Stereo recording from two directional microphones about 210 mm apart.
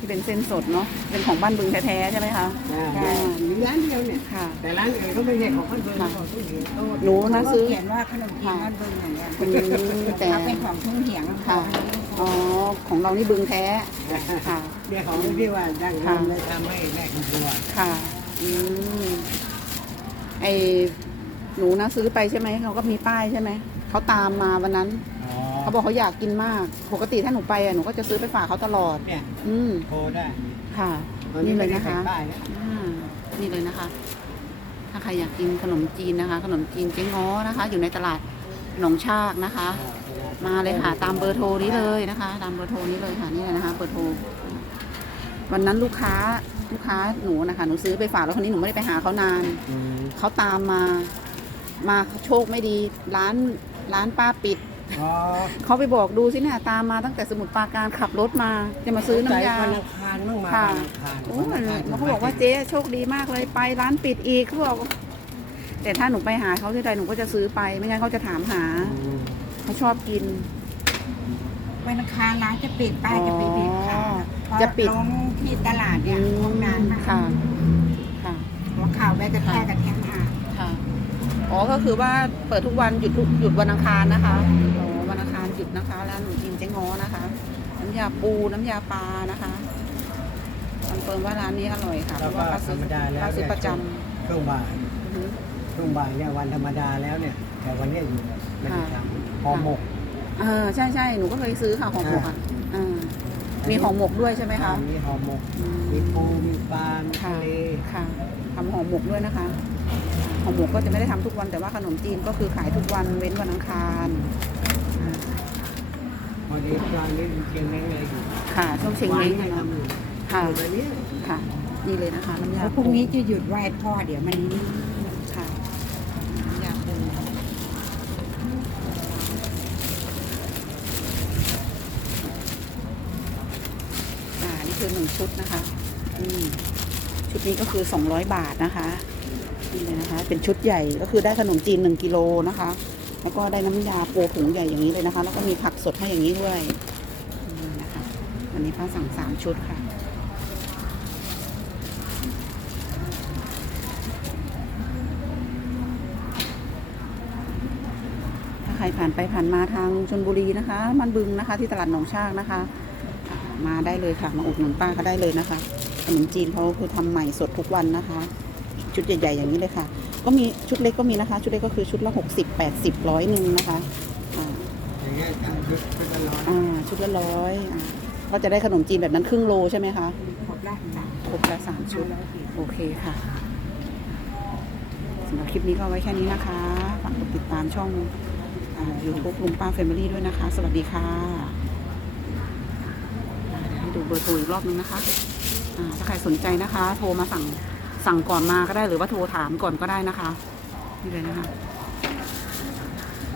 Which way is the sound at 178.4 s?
15° right (ahead or behind).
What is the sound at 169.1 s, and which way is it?
A woman's voice, 15° right (ahead or behind).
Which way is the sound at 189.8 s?
5° right (ahead or behind).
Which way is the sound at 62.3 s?
10° right (ahead or behind).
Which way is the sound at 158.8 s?
10° right (ahead or behind).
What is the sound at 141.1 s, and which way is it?
Speech, 20° right (ahead or behind).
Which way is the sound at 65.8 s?
5° right (ahead or behind).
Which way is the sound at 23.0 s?
10° right (ahead or behind).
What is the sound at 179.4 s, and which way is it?
A woman's voice, 35° right (ahead or behind).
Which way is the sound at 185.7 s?
10° right (ahead or behind).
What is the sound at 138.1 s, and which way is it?
Speech, centre (ahead or behind).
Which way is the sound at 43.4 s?
15° right (ahead or behind).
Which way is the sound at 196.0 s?
5° left (ahead or behind).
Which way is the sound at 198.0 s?
5° left (ahead or behind).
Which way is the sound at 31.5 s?
15° right (ahead or behind).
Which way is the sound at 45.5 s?
10° right (ahead or behind).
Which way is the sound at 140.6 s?
10° right (ahead or behind).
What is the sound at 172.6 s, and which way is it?
Speech, 20° right (ahead or behind).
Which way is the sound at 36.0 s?
Centre (ahead or behind).